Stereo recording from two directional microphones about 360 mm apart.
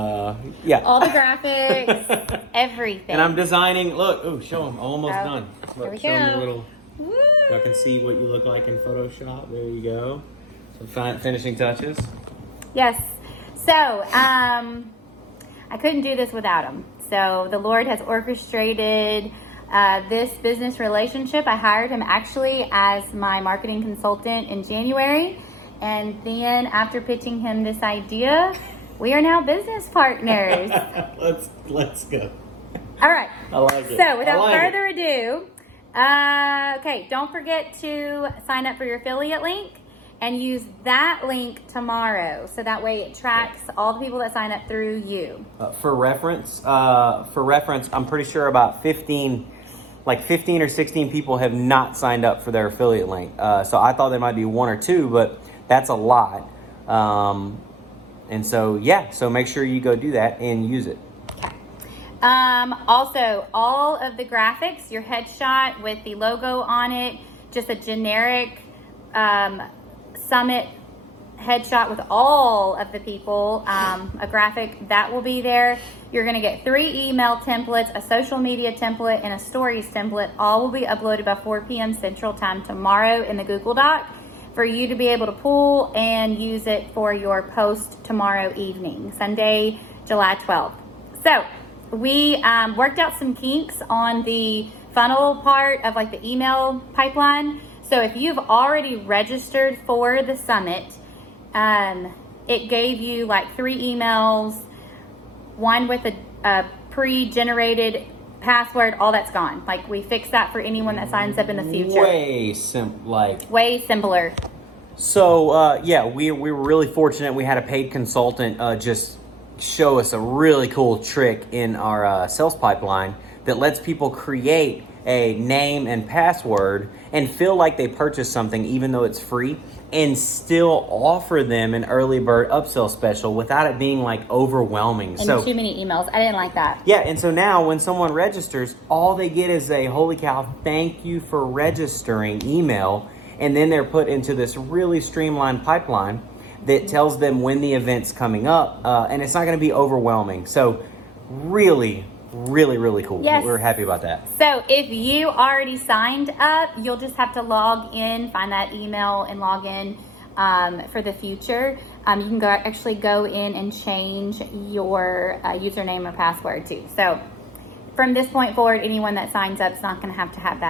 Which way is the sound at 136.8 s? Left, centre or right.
Centre.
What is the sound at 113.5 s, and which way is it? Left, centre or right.
Speech, centre.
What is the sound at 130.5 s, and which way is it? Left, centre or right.
Speech, centre.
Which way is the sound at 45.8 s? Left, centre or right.
Centre.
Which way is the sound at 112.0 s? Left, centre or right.
Centre.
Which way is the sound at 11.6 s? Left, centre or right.
Centre.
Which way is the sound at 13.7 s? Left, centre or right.
Centre.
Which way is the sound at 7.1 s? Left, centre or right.
Left.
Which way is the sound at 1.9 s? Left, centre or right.
Centre.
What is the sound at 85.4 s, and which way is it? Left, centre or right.
A woman's voice, centre.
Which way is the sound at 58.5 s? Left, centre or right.
Centre.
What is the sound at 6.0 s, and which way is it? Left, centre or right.
A woman's voice, centre.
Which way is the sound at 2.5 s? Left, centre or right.
Centre.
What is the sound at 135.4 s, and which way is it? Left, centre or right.
A woman's voice, centre.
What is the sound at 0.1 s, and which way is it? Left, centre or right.
Speech, centre.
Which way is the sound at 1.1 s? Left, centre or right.
Centre.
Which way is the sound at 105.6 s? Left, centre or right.
Centre.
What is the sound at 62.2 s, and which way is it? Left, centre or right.
A woman's voice, centre.